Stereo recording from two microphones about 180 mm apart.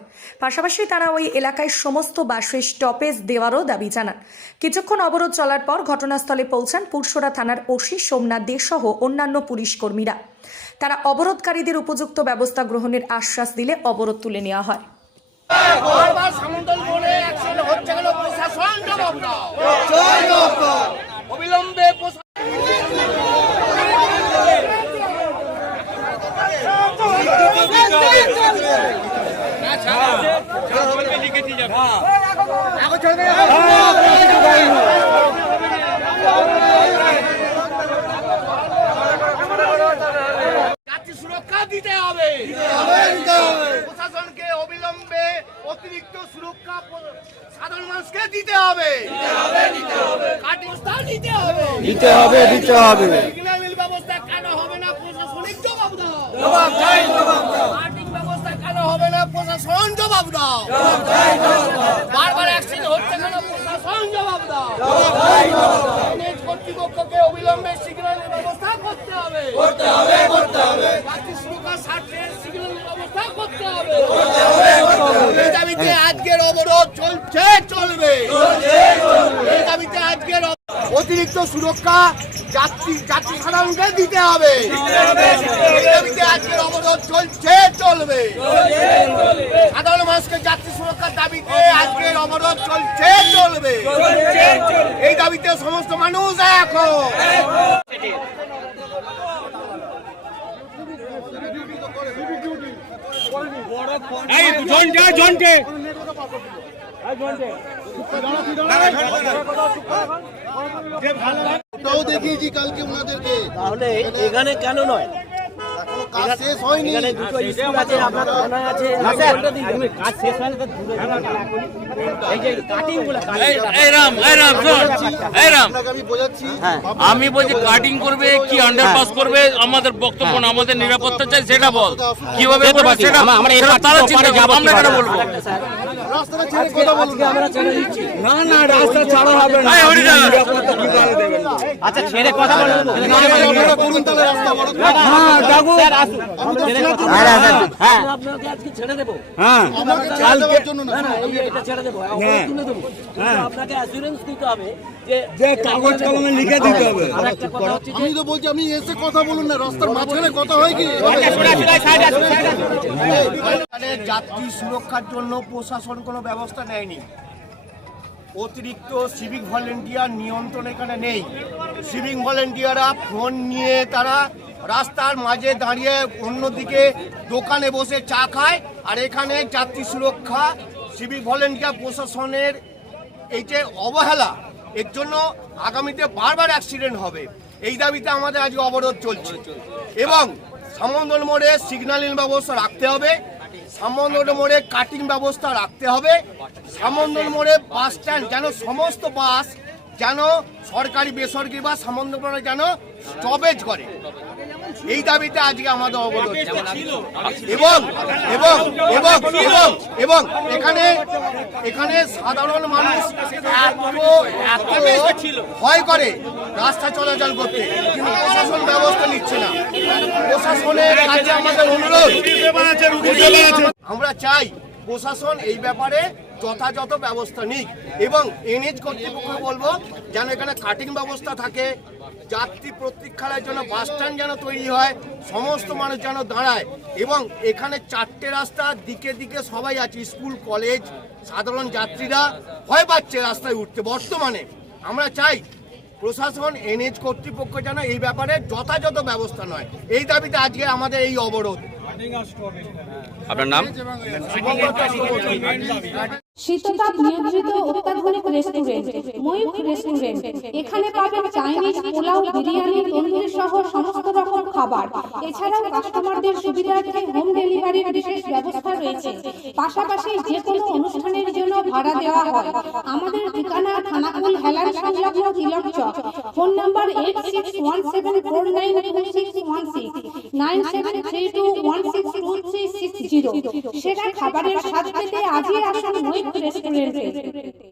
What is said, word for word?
পাশাপাশি তারা ওই এলাকায় সমস্ত বাসে স্টপেজ দেওয়ারও দাবি জানান। কিছুক্ষণ অবরোধ চলার পর ঘটনাস্থলে পৌঁছান পুরসরা থানার ওসি সোমনাথ দে সহ অন্যান্য পুলিশ কর্মীরা। তারা অবরোধকারীদের উপযুক্ত ব্যবস্থা গ্রহণের আশ্বাস দিলে অবরোধ তুলে নেওয়া হয়। সুরক্ষা দিতে হবে, প্রশাসনকে অবিলম্বে অতিরিক্ত সুরক্ষা সাধারণ মানুষকে দিতে হবে, দিতে হবে দিতে হবে সিগন্যাল ব্যবস্থা কেন হবে না প্রশাসনিক জবাব দাও, জবাব চাই জবাব দাও পার্কিং ব্যবস্থা কেন হবে না প্রশাসন জবাব দাও, জবাব চাই জবাব দাও বারবার অ্যাক্সিডেন্ট হচ্ছে কেন প্রশাসন জবাব দাও, জবাব চাই জবাব দাও এনএইচ কর্তৃপক্ষকে অবিলম্বে সিগন্যাল ব্যবস্থা করতে হবে, করতে হবে করতে হবে যাত্রী সুরক্ষা স্বার্থে সিগন্যাল ব্যবস্থা করতে হবে, করতে হবে করতে হবে এই দাবিতে আজকের অবরোধ চলছে চলবে চলছে চলবে এই দাবিতে আজকের অতিরিক্ত সুরক্ষা যাত্রী যাত্রী সাধারণকে দিতে হবে, এই দাবিতে আজকের অবরোধ চলছে চলবে সাধারণ মানুষকে যাত্রী সুরক্ষার দাবিতে আজকের অবরোধ চলছে চলবে এই দাবিতে সমস্ত মানুষ এখন এই জন যা জনকে ওটাও দেখিয়েছি কালকে ওনাদেরকে, তাহলে এখানে কেন নয় কাজ শেষ হয়নি, এখানে দুটো স্কুল আছে আপনার থানা আছে কাজ শেষ হয়নি তো এই যে কাটিং গুলো এই রাম এই রাম এই রাম আমি বোঝাচ্ছি আমি বলছি কাটিং করবে কি আন্ডারপাস করবে আমাদের বক্তব্য না, আমাদের নিরাপত্তা চাই সেটা বল কিভাবে করবে সেটা আমরা এর তারা চিন্তা করব আমরা কেন বলবো রাস্তাটা ছেড়ে কথা বলবো আমরা ছেড়ে দিচ্ছি না না রাস্তা ছাড়া হবে না নিরাপত্তা কি করে দেবেন আচ্ছা ছেড়ে কথা বলবো আপনারা করুন তাহলে রাস্তা বড় হ্যাঁ ডাকো স্যার আসুন হ্যাঁ আপনাকে আজকে ছেড়ে দেব হ্যাঁ কালকে জন্য না আমি এটা ছেড়ে দেব আমরা তুলে দেব হ্যাঁ আপনাকে অ্যাসুরেন্স দিতে হবে যে যে কাগজ কলমে লিখে দিতে হবে আরেকটা কথা হচ্ছে আমি তো বলছি আমি এসে কথা বলুন না রাস্তার মাঝখানে কথা হয় কি সাইড আসুন সাইড আসুন মানে যাত্রী সুরক্ষার জন্য প্রশাসন কোনো ব্যবস্থা নেয়নি, অতিরিক্ত সিভিক ভলেন্টিয়ার নিয়ন্ত্রণ এখানে নেই, সিভিক ভলেন্টিয়াররা ফোন নিয়ে তারা রাস্তার মাঝে দাঁড়িয়ে অন্যদিকে দোকানে বসে চা খায় আর এখানে যাত্রী সুরক্ষা সিভিক ভলেন্টিয়ার প্রশাসনের এই যে অবহেলা এর জন্য আগামীতে বারবার অ্যাক্সিডেন্ট হবে এই দাবিতে আমাদের আজকে অবরোধ চলছে এবং সামন্দল মোড়ে সিগন্যালিং ব্যবস্থা রাখতে হবে, সামন্দল মোড়ে কাটিং ব্যবস্থা রাখতে হবে, সামন্দল মোড়ে বাস স্ট্যান্ড যেন সমস্ত বাস যেন সরকারি বেসরকারি বাস সামন্দল মোড়ে যেন স্টপেজ করে এই দাবিতে আজকে আমাদের অবরোধ এবং এবং এবং এবং এবং এখানে এখানে সাধারণ মানুষ ভয় করে রাস্তা চলাচল করতে কিন্তু প্রশাসন ব্যবস্থা নিচ্ছে না, প্রশাসনের কাছে আমাদের অনুরোধ আমরা চাই প্রশাসন এই ব্যাপারে যথাযথ ব্যবস্থা নিক এবং এনএইচ কর্তৃপক্ষ বলবো যেন এখানে কাটিং ব্যবস্থা থাকে, যাত্রী প্রতীক্ষালয়ের জন্য বাস স্ট্যান্ড যেন তৈরি হয়, সমস্ত মানুষ যেন দাঁড়ায় এবং এখানে চারটে রাস্তা দিকে দিকে সবাই আছে, স্কুল কলেজ সাধারণ যাত্রীরা ভয় পাচ্ছে রাস্তায় উঠতে বর্তমানে। আমরা চাই প্রশাসন এনএইচ কর্তৃপক্ষ যেন এই ব্যাপারে যথাযথ ব্যবস্থা নয় এই দাবিতে আজকে আমাদের এই অবরোধ। আপনার নাম? শীততাপ নিয়ন্ত্রিত অত্যাধুনিক রেস্টুরেন্ট ময়ূখ রেস্টুরেন্ট, এখানে পাবেন চাইনিজ, পোলাও, বিরিয়ানি, তন্দুরি সহ সমস্ত রকম খাবার। এছাড়াও কাস্টমারদের সুবিধার্থে হোম ডেলিভারির বিশেষ ব্যবস্থা রয়েছে। পাশাপাশি যে কোনো অনুষ্ঠানের জন্য ভাড়া দেওয়া হয়। আমাদের ঠিকানা থানাকুল হেলান সংলগ্ন তিলক চক। Phone number eight six one seven four nine two six one six nine seven three two one six two three six zero. সেরা খাবারের স্বাদ পেতে আজই আসুন ময়ূখ রেস্টুরেন্টে।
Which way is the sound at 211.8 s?
5° left (ahead or behind).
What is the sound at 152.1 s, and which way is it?
A man's voice, 50° left (ahead or behind).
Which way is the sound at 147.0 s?
20° left (ahead or behind).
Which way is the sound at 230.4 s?
5° left (ahead or behind).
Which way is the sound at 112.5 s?
25° left (ahead or behind).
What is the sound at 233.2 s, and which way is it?
Speech, 5° left (ahead or behind).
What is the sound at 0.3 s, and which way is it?
A woman's voice, 10° left (ahead or behind).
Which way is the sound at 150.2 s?
45° left (ahead or behind).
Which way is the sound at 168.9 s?
10° left (ahead or behind).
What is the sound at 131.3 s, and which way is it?
A man's voice, 30° right (ahead or behind).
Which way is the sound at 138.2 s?
45° left (ahead or behind).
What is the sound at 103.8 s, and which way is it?
A man's voice, 80° left.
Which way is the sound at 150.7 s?
25° left (ahead or behind).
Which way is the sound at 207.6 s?
5° left (ahead or behind).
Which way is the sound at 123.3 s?
20° left (ahead or behind).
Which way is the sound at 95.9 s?
Centre (ahead or behind).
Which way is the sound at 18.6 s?
Centre (ahead or behind).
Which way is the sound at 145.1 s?
30° left (ahead or behind).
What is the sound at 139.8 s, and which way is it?
A man's voice, 5° left (ahead or behind).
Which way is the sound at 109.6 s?
40° right (ahead or behind).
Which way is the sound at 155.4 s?
45° left (ahead or behind).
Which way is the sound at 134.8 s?
15° left (ahead or behind).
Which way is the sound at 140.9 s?
50° left (ahead or behind).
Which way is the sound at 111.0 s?
55° right (ahead or behind).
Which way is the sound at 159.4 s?
25° left (ahead or behind).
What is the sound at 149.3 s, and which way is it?
A man's voice, 40° left (ahead or behind).